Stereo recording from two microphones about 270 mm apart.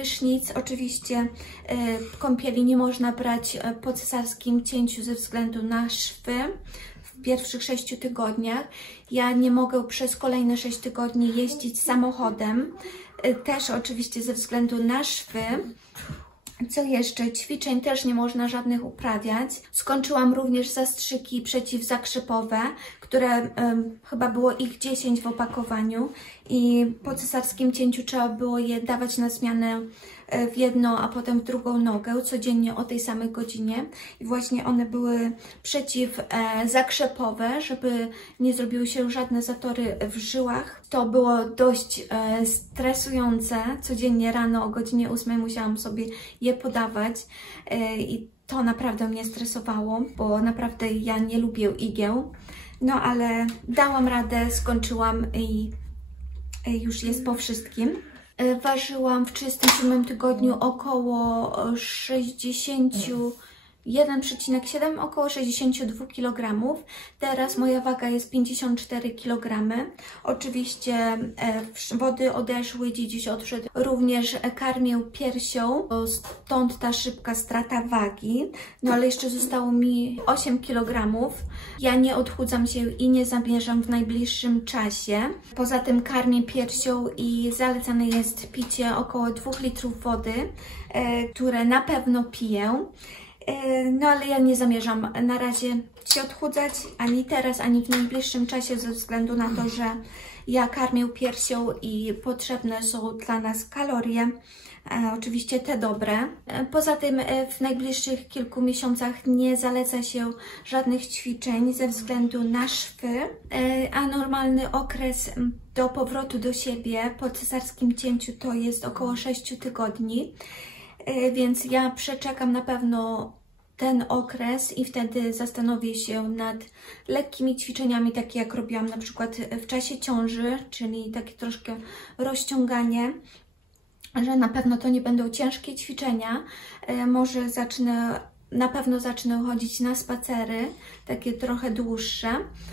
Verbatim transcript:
Prysznic oczywiście kąpieli nie można brać po cesarskim cięciu ze względu na szwy w pierwszych sześciu tygodniach. Ja nie mogę przez kolejne sześć tygodni jeździć samochodem, też oczywiście ze względu na szwy. Co jeszcze? Ćwiczeń też nie można żadnych uprawiać. Skończyłam również zastrzyki przeciwzakrzepowe, które y, chyba było ich dziesięć w opakowaniu i po cesarskim cięciu trzeba było je dawać na zmianę w jedną, a potem w drugą nogę, codziennie o tej samej godzinie. I właśnie one były przeciwzakrzepowe, żeby nie zrobiły się żadne zatory w żyłach. To było dość stresujące. Codziennie rano o godzinie ósmej musiałam sobie je podawać i to naprawdę mnie stresowało, bo naprawdę ja nie lubię igieł. No ale dałam radę, skończyłam i już jest po wszystkim. Ważyłam w trzydziestym siódmym tygodniu około sześćdziesiąt jeden przecinek siedem, około sześćdziesiąt dwa kilogramy. Teraz moja waga jest pięćdziesiąt cztery kilogramy. Oczywiście wody odeszły, dziś odszedł. Również karmię piersią, stąd ta szybka strata wagi. No ale jeszcze zostało mi osiem kilogramów. Ja nie odchudzam się i nie zamierzam w najbliższym czasie. Poza tym karmię piersią i zalecane jest picie około dwóch litrów wody, które na pewno piję. No ale ja nie zamierzam na razie się odchudzać, ani teraz, ani w najbliższym czasie, ze względu na to, że ja karmię piersią i potrzebne są dla nas kalorie, e, oczywiście te dobre. E, poza tym e, w najbliższych kilku miesiącach nie zaleca się żadnych ćwiczeń ze względu na szwy, e, a normalny okres do powrotu do siebie po cesarskim cięciu to jest około sześciu tygodni. Więc ja przeczekam na pewno ten okres i wtedy zastanowię się nad lekkimi ćwiczeniami, takie jak robiłam na przykład w czasie ciąży, czyli takie troszkę rozciąganie, że na pewno to nie będą ciężkie ćwiczenia. Może zacznę, na pewno zacznę chodzić na spacery, takie trochę dłuższe.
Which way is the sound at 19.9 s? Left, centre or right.
Centre.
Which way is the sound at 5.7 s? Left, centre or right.
Centre.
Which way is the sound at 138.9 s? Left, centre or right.
Centre.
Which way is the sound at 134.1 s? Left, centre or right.
Centre.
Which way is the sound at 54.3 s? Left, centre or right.
Centre.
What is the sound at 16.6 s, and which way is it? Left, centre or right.
Speech, centre.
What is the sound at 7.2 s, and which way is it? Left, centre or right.
Speech, centre.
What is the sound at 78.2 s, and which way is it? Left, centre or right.
Speech, left.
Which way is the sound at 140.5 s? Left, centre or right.
Left.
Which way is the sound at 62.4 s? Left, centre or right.
Centre.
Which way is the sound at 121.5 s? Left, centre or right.
Centre.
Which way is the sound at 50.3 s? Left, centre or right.
Left.